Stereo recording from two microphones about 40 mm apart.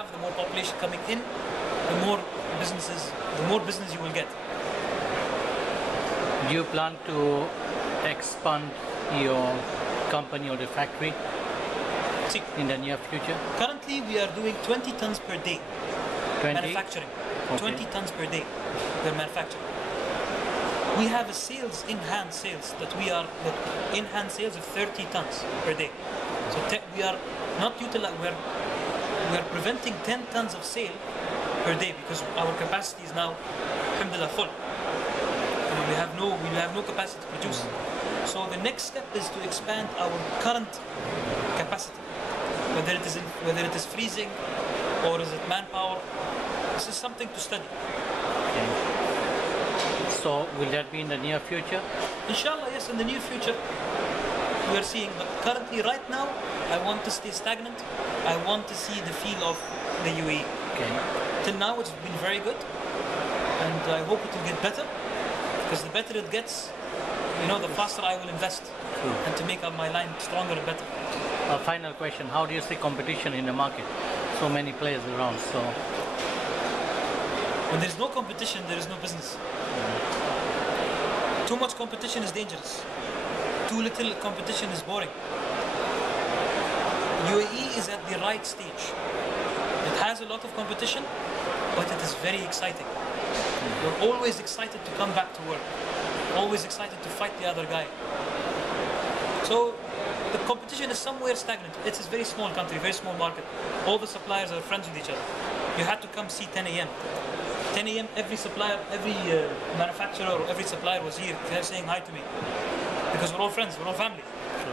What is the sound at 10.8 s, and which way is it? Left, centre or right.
Speech, left.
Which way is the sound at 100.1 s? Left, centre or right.
Centre.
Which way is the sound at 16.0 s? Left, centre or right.
Centre.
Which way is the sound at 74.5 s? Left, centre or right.
Centre.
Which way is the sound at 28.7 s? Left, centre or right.
Centre.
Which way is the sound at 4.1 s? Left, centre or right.
Centre.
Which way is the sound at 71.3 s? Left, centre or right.
Centre.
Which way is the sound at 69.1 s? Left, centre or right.
Centre.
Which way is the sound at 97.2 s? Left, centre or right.
Centre.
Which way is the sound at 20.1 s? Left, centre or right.
Centre.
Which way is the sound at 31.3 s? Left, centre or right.
Centre.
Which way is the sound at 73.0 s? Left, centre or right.
Left.